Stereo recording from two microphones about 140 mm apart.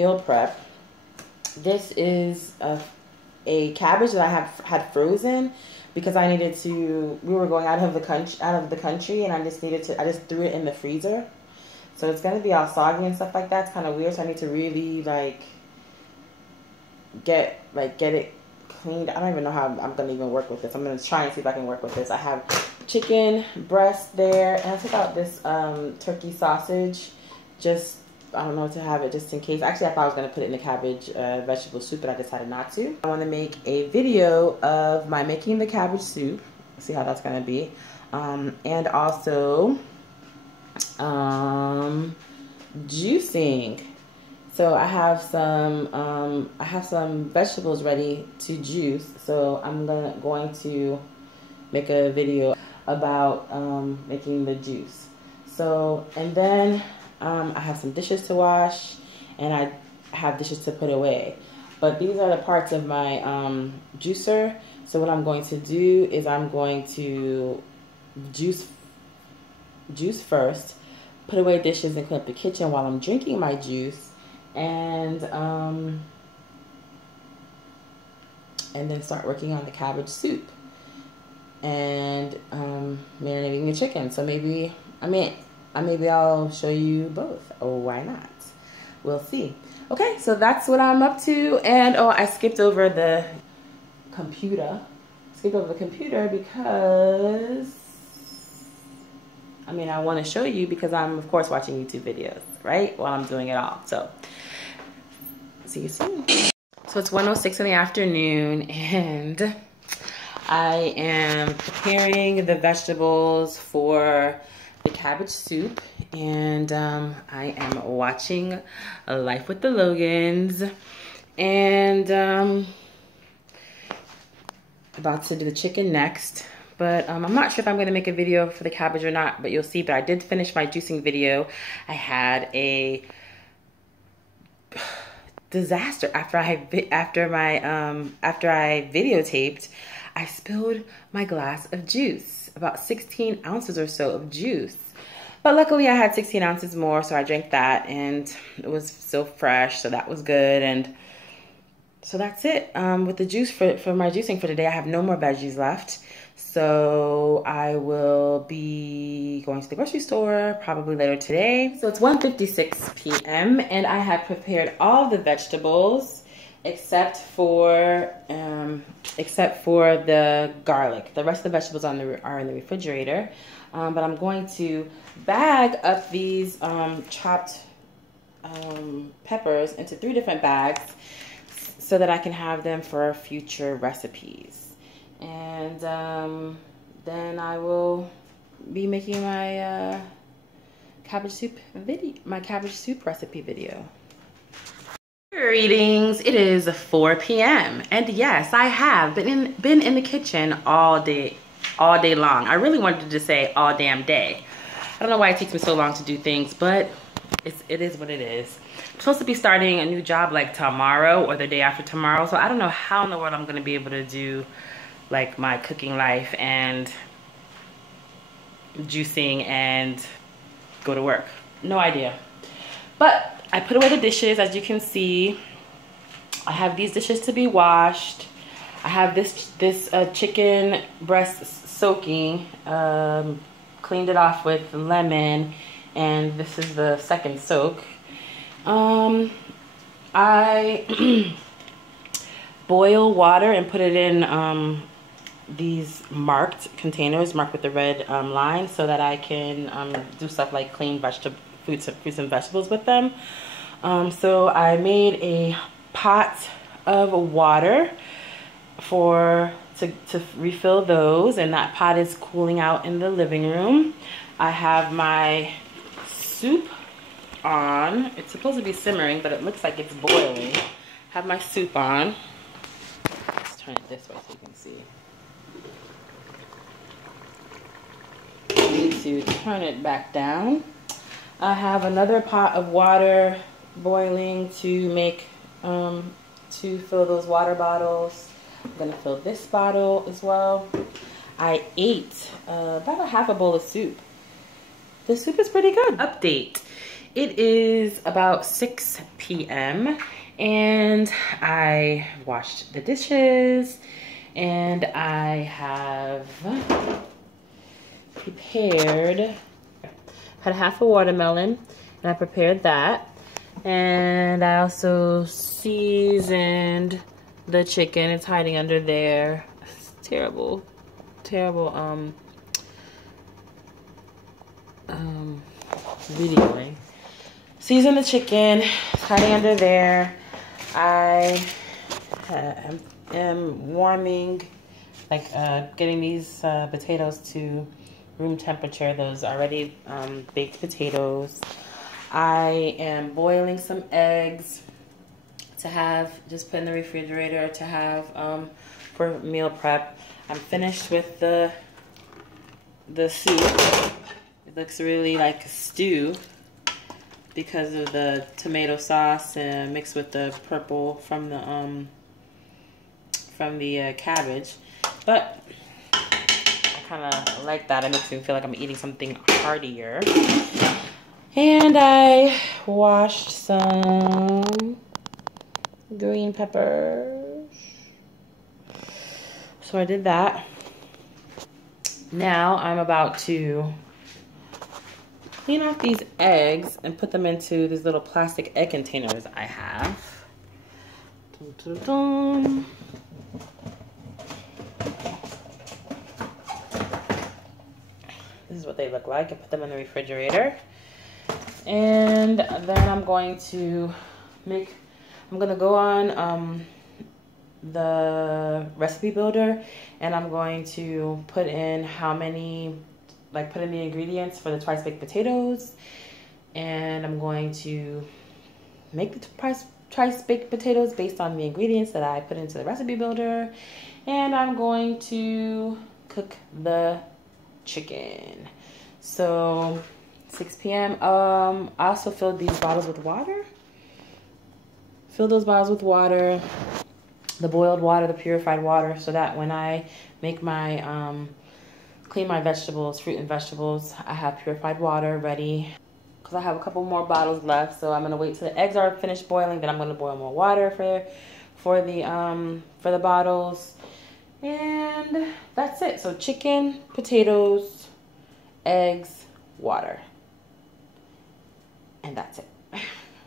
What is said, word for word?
Meal prep. This is a, a cabbage that I have had frozen because I needed to, we were going out of the country, out of the country and I just needed to, I just threw it in the freezer. So it's going to be all soggy and stuff like that. It's kind of weird. So I need to really like get, like get it cleaned. I don't even know how I'm going to even work with this. I'm going to try and see if I can work with this. I have chicken breast there. And I took out this um, turkey sausage just, I don't know, to have it just in case. Actually, I thought I was going to put it in the cabbage uh, vegetable soup, but I decided not to. I want to make a video of my making the cabbage soup. See how that's going to be. Um, and also um, juicing. So I have some um, I have some vegetables ready to juice. So I'm gonna, going to make a video about um, making the juice. So, and then Um, I have some dishes to wash, and I have dishes to put away. But these are the parts of my um, juicer. So what I'm going to do is I'm going to juice, juice first, put away dishes and clean up the kitchen while I'm drinking my juice, and um, and then start working on the cabbage soup and um, marinating the chicken. So maybe, I mean, maybe I'll show you both. Oh, why not? We'll see. Okay, so that's what I'm up to. And oh, I skipped over the computer. Skipped over the computer because, I mean, I want to show you because I'm, of course, watching YouTube videos, right? While I'm doing it all. So, see you soon. So it's one oh six in the afternoon, and I am preparing the vegetables for the cabbage soup, and um, I am watching Life with the Logans, and um, about to do the chicken next. But um, I'm not sure if I'm going to make a video for the cabbage or not, but you'll see. But I did finish my juicing video. I had a disaster after I after my um, after I videotaped. I spilled my glass of juice, about sixteen ounces or so of juice. But luckily I had sixteen ounces more, so I drank that, and it was still fresh, so that was good. And so that's it um, with the juice for, for my juicing for today. I have no more veggies left. So I will be going to the grocery store probably later today. So it's one fifty-six p m and I have prepared all the vegetables except for um, except for the garlic. The rest of the vegetables on the, are in the refrigerator. Um, but I'm going to bag up these um, chopped um, peppers into three different bags so that I can have them for future recipes. And um, then I will be making my uh, cabbage soup video, my cabbage soup recipe video. Greetings. It is four p m and yes, I have been in, been in the kitchen all day, all day long. I really wanted to say all damn day. I don't know why it takes me so long to do things, but it's, it is what it is. I'm supposed to be starting a new job like tomorrow or the day after tomorrow, so I don't know how in the world I'm going to be able to do like my cooking life and juicing and go to work. No idea. But I put away the dishes, as you can see. I have these dishes to be washed. I have this this uh, chicken breast soaking. Um, cleaned it off with lemon, and this is the second soak. Um, I boil water and put it in um, these marked containers, marked with the red um, line, so that I can um, do stuff like clean vegetable fruits, fruits and vegetables with them. Um, so I made a pot of water for to, to refill those, and that pot is cooling out in the living room. I have my soup on. It's supposed to be simmering, but it looks like it's boiling. Have my soup on. Let's turn it this way so you can see. I need to turn it back down. I have another pot of water boiling to make um, to fill those water bottles. I'm gonna fill this bottle as well. I ate uh, about a half a bowl of soup. The soup is pretty good. Update. It is about six p m and I washed the dishes and I have prepared, had half a watermelon and I prepared that, and I also seasoned the chicken. It's hiding under there. It's terrible, terrible um, um, videoing. Season the chicken, it's hiding under there. I am, am warming, like uh, getting these uh, potatoes to room temperature, those already um, baked potatoes. I am boiling some eggs to have, just put in the refrigerator to have um, for meal prep. I'm finished with the, the soup. It looks really like a stew because of the tomato sauce uh, mixed with the purple from the um from the uh, cabbage, but I kind of like that. It makes me feel like I'm eating something heartier. And I washed some green peppers, so I did that. Now I'm about to clean off these eggs and put them into these little plastic egg containers I have. Dun, dun, dun. This is what they look like. I put them in the refrigerator. And then I'm going to make, I'm going to go on um, the recipe builder, and I'm going to put in how many, like put in the ingredients for the twice baked potatoes, and I'm going to make the twice, twice baked potatoes based on the ingredients that I put into the recipe builder, and I'm going to cook the chicken. So six p m Um, I also filled these bottles with water. Fill those bottles with water, the boiled water, the purified water, so that when I make my um, clean my vegetables, fruit and vegetables, I have purified water ready, because I have a couple more bottles left. So I'm gonna wait till the eggs are finished boiling, then I'm gonna boil more water for for the um for the bottles, and that's it. So chicken, potatoes, eggs, water, and that's it.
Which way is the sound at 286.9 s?
25° left (ahead or behind).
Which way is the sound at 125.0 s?
35° right (ahead or behind).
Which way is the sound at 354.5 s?
60° left (ahead or behind).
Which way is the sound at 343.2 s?
75° left (ahead or behind).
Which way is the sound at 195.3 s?
10° left (ahead or behind).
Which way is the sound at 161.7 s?
20° left (ahead or behind).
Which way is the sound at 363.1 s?
65° left (ahead or behind).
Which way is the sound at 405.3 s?
5° left (ahead or behind).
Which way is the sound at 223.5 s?
Centre (ahead or behind).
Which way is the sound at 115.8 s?
30° left (ahead or behind).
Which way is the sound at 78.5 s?
30° left (ahead or behind).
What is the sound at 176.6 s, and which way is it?
Speech, 35° left (ahead or behind).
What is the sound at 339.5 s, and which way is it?
Speech, 15° left (ahead or behind).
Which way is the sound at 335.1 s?
70° left (ahead or behind).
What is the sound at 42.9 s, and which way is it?
Speech, 35° left (ahead or behind).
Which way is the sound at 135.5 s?
5° left (ahead or behind).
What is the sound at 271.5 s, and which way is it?
Speech, 45° left (ahead or behind).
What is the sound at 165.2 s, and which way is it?
Speech, 55° left (ahead or behind).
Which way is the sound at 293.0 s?
40° left (ahead or behind).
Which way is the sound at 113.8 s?
90° left.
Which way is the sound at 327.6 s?
Centre (ahead or behind).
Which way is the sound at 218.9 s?
10° left (ahead or behind).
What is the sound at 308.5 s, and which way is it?
Speech, 30° left (ahead or behind).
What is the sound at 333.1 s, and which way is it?
Speech, 90° left.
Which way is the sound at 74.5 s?
25° left (ahead or behind).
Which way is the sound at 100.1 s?
Centre (ahead or behind).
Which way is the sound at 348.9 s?
15° left (ahead or behind).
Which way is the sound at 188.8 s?
10° left (ahead or behind).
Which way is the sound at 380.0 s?
5° left (ahead or behind).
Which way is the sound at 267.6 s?
5° right (ahead or behind).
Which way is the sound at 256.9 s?
5° right (ahead or behind).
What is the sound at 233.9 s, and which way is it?
Speech, 5° right (ahead or behind).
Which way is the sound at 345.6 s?
90° left.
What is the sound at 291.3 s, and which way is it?
Speech, 45° left (ahead or behind).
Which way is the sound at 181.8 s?
5° left (ahead or behind).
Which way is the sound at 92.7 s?
10° left (ahead or behind).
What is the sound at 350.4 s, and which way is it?
Speech, 65° left (ahead or behind).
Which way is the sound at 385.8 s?
90° right.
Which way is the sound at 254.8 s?
10° left (ahead or behind).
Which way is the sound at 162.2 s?
25° left (ahead or behind).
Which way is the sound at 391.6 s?
15° right (ahead or behind).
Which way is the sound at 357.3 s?
60° left (ahead or behind).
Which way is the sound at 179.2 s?
60° left (ahead or behind).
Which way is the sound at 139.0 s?
5° left (ahead or behind).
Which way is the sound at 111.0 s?
10° left (ahead or behind).